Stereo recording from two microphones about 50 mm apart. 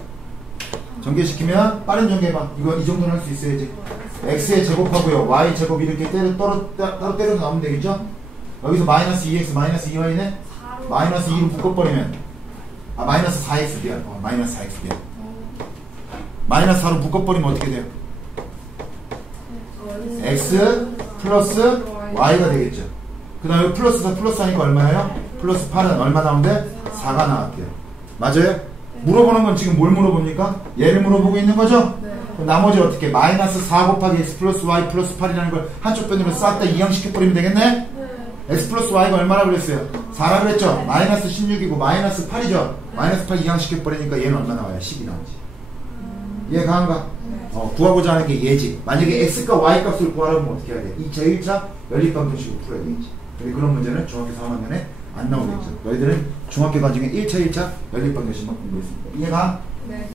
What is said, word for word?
전개시키면 빠른 전개해봐. 이거 이 정도는 할 수 있어야지. x의 제곱하고요 y 제곱 이렇게 때려, 따로, 따로 때려서 나오면 되겠죠? 여기서 마이너스 이 엑스 마이너스 이 와이네? 마이너스 이로 묶어버리면 아 마이너스 사 엑스 돼요. 어, 마이너스 사 엑스 돼요. 마이너스 사로 묶어버리면 어떻게 돼요? x 플러스 y가 되겠죠. 그 다음에 플러스 사 플러스 하니까 얼마예요? 플러스 팔은 얼마 나오는데? 사가 나왔대요. 맞아요? 물어보는 건 지금 뭘 물어봅니까? 얘를 물어보고 있는 거죠? 네. 그럼 나머지 어떻게? 마이너스 사 곱하기 x 플러스 y 플러스 팔이라는 걸 한쪽 변으로 싹 다 이항시켜버리면 되겠네? 네. x 플러스 y가 얼마라 그랬어요? 사라 그랬죠? 네. 마이너스 십육이고 마이너스 팔이죠? 네. 마이너스 팔 이항시켜버리니까 얘는 얼마 나와요? 십이 나오지. 음. 얘 가한가? 네. 어, 구하고자 하는 게 얘지. 만약에 x과 y 값을 구하려면 어떻게 해야 돼? 이 제일 차 연립방정식으로 풀어야 되겠지. 근데 그런 문제는 중학교 삼 학년에 안 나오겠죠. 너희들은 중학교 과정에 일 차, 일 차 연립방정식만 공부했습니다. 이해가? 네.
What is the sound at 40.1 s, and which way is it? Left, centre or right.
Speech, right.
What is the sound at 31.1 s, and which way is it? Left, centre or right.
Speech, centre.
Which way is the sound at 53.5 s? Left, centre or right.
Centre.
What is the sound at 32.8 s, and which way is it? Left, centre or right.
Speech, right.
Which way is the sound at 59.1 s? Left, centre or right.
Right.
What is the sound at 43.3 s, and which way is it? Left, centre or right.
Speech, right.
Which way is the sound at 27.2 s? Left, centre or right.
Right.